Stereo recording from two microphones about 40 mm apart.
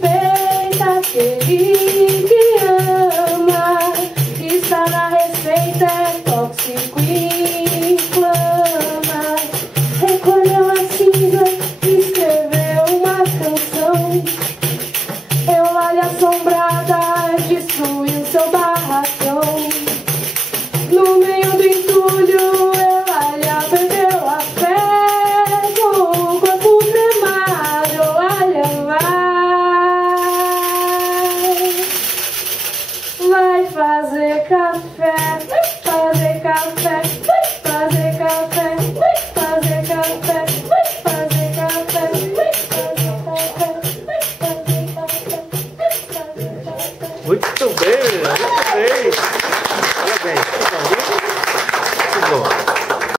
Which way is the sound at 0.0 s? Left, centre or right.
Centre.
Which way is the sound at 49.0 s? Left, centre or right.
Centre.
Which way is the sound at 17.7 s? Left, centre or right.
Centre.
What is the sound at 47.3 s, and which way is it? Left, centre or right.
Music, centre.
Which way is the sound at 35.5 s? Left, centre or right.
Centre.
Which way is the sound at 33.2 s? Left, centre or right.
Centre.